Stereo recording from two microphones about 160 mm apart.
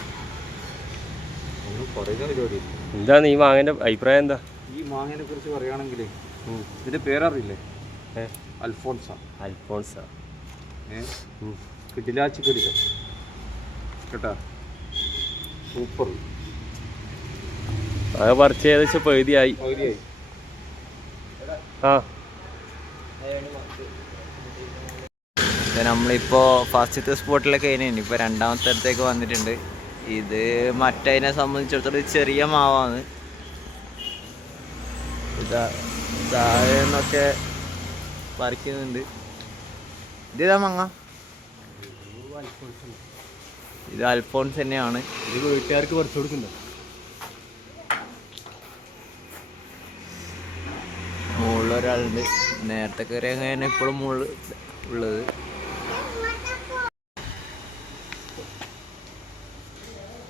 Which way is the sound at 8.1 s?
5° left (ahead or behind).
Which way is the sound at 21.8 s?
10° right (ahead or behind).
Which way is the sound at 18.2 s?
5° left (ahead or behind).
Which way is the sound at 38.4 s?
25° right (ahead or behind).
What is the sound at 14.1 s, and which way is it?
Speech, centre (ahead or behind).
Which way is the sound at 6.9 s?
Centre (ahead or behind).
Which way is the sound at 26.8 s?
5° right (ahead or behind).